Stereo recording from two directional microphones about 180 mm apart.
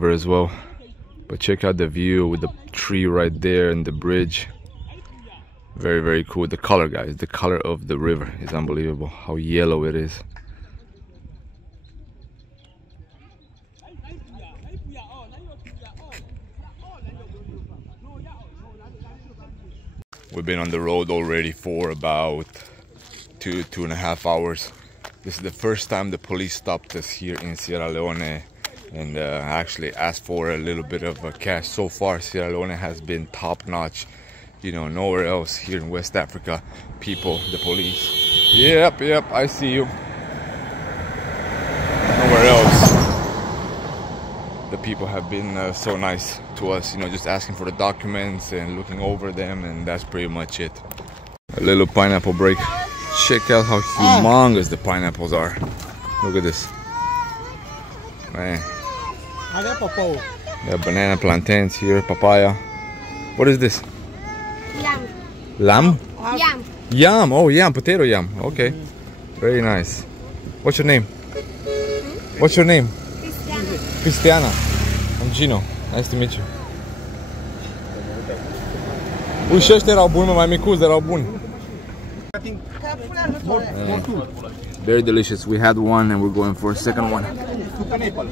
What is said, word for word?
as well. But check out the view with the tree right there and the bridge. Very, very cool. The color, guys, the color of the river is unbelievable. How yellow it is. We've been on the road already for about two, two and a half hours. This is the first time the police stopped us here in Sierra Leone and uh, actually asked for a little bit of uh, cash. So far, Sierra Leone has been top-notch. You know, nowhere else here in West Africa, people, the police. Yep, yep, I see you. Nowhere else. The people have been uh, so nice to us, you know, just asking for the documents and looking over them, and that's pretty much it. A little pineapple break. Check out how humongous the pineapples are. Look at this. Man. They have banana plantains here, papaya. What is this? Yam. Lamb? Yam. Yam, oh yam, potato yam. Okay. Very nice. What's your name? What's your name? Cristiana. I'm Gino. Nice to meet you. Ui, și ăștia erau buni, mai micuți, erau buni. Very delicious. We had one and we're going for a second one.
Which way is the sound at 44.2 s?
25° right (ahead or behind).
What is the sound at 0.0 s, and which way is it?
Speech, 10° left (ahead or behind).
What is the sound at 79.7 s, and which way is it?
Speech, 30° left (ahead or behind).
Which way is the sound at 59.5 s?
70° left (ahead or behind).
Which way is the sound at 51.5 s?
15° left (ahead or behind).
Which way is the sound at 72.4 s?
20° left (ahead or behind).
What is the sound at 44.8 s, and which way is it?
Speech, 10° left (ahead or behind).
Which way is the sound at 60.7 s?
5° left (ahead or behind).